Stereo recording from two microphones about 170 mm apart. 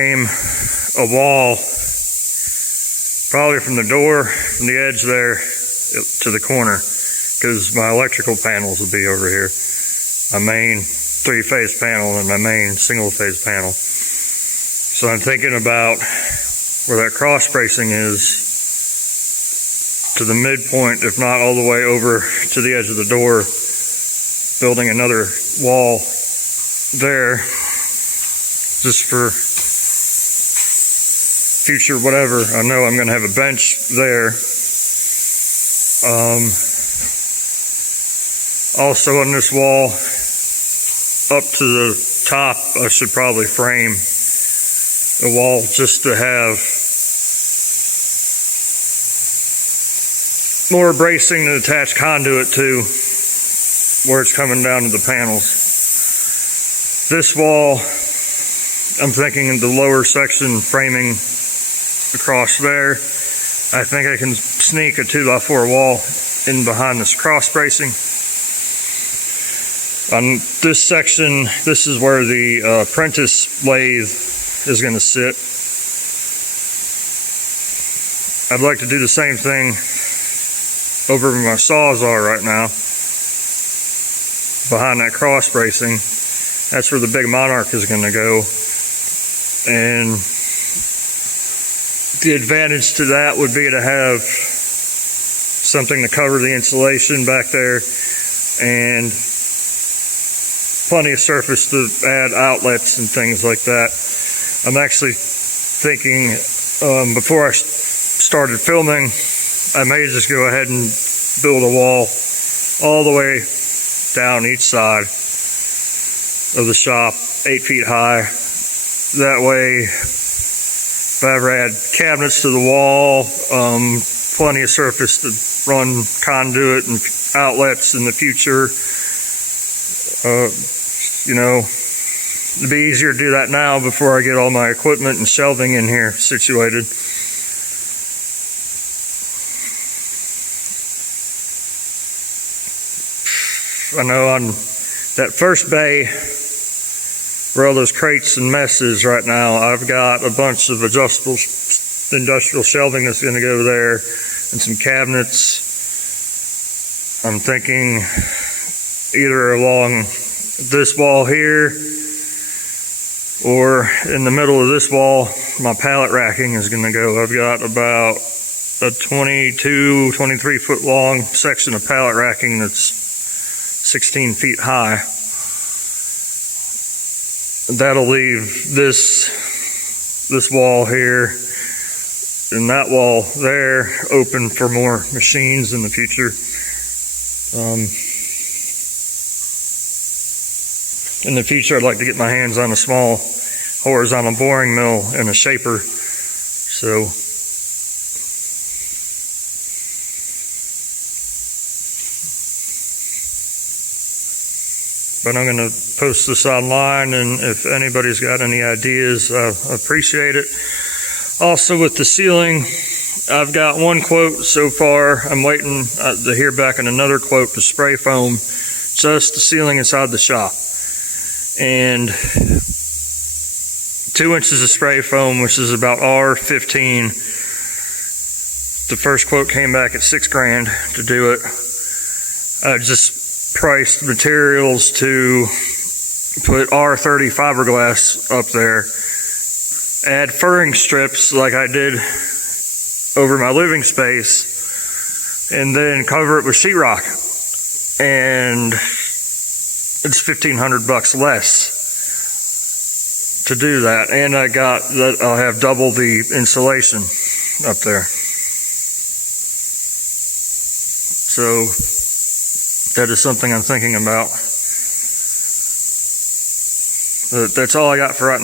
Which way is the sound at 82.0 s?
Centre (ahead or behind).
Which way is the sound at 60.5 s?
5° right (ahead or behind).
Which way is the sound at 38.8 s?
20° right (ahead or behind).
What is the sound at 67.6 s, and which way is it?
Speech, 20° right (ahead or behind).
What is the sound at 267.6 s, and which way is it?
Speech, 25° right (ahead or behind).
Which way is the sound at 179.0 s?
25° right (ahead or behind).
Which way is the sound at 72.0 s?
10° right (ahead or behind).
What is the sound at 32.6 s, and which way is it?
Speech, 20° right (ahead or behind).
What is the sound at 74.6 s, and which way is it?
Speech, centre (ahead or behind).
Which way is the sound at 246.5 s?
20° right (ahead or behind).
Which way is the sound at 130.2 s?
5° right (ahead or behind).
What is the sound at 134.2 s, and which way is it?
Speech, 15° right (ahead or behind).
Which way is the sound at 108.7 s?
10° right (ahead or behind).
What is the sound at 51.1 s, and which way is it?
Speech, 10° right (ahead or behind).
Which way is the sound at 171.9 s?
10° right (ahead or behind).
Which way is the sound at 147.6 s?
15° right (ahead or behind).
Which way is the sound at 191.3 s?
30° right (ahead or behind).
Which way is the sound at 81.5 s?
20° right (ahead or behind).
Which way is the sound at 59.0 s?
10° right (ahead or behind).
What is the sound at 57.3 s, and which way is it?
Speech, 10° right (ahead or behind).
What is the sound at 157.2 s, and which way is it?
Speech, 10° right (ahead or behind).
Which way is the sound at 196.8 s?
20° right (ahead or behind).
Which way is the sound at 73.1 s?
25° right (ahead or behind).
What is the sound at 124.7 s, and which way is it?
Speech, 10° left (ahead or behind).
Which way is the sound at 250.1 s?
20° right (ahead or behind).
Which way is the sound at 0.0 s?
15° right (ahead or behind).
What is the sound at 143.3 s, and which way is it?
Hiss, 25° right (ahead or behind).